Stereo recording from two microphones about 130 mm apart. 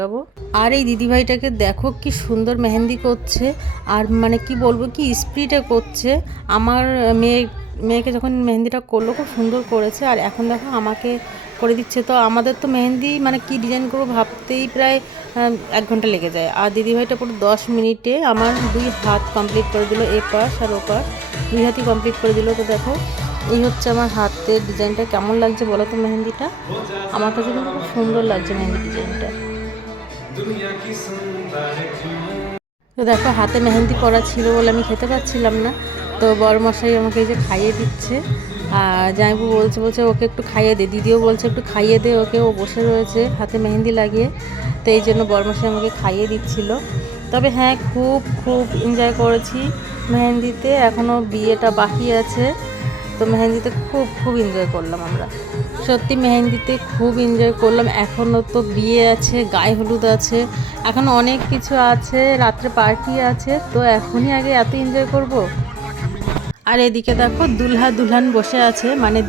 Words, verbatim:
আর এই দিদিভাইটাকে দেখো কি সুন্দর মেহেন্দি করছে, আর মানে কি বলবো কি স্প্রিটে করছে। আমার মেয়ে মেয়েকে যখন মেহেন্দিটা করলো খুব সুন্দর করেছে, আর এখন দেখো আমাকে করে দিচ্ছে। তো আমাদের তো মেহেন্দি মানে কি ডিজাইন করবো ভাবতেই প্রায় এক ঘন্টা লেগে যায়, আর দিদিভাইটা পুরো দশ মিনিটে আমার দুই হাত কমপ্লিট করে দিল, এ পাশ আর ও পাশ দুই হাতই কমপ্লিট করে দিল। তো দেখো এই হচ্ছে আমার হাতের ডিজাইনটা। কেমন লাগছে বলো তো মেহেন্দিটা? আমার কাছে কিন্তু খুব সুন্দর লাগছে মেহেন্দি ডিজাইনটা। তো দেখো হাতে মেহেন্দি করা ছিল বলে আমি খেতে পাচ্ছিলাম না, তো বড় মশাই আমাকে এই যে খাইয়ে দিচ্ছে। আর জামাইবু বলছে বলছে ওকে একটু খাইয়ে দে, দিদিও বলছে একটু খাইয়ে দে ওকে, ও বসে রয়েছে হাতে মেহেন্দি লাগিয়ে। তো এই জন্য বড় মশাই আমাকে খাইয়ে দিচ্ছিল। তবে হ্যাঁ খুব খুব এনজয় করেছি মেহেন্দিতে, এখনও বিয়েটা বাকি আছে, তো মেহেন্দিতে খুব খুব এনজয় করলাম আমরা। সত্যি মেহেন্দিতে খুব এনজয় করলাম। এখনও তো বিয়ে আছে, গায়ে হলুদ আছে, এখনও অনেক কিছু আছে, রাত্রে পার্টি আছে, তো এখনই আগে এত এনজয় করব। আর এদিকে দেখো দুলহা দুলহান বসে আছে, মানে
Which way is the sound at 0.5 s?
50° right (ahead or behind).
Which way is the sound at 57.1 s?
40° right (ahead or behind).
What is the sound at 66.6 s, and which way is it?
A woman's voice, 85° right.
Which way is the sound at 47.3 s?
30° right (ahead or behind).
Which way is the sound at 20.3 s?
40° right (ahead or behind).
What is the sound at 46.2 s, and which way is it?
Music, 30° right (ahead or behind).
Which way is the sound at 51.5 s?
15° right (ahead or behind).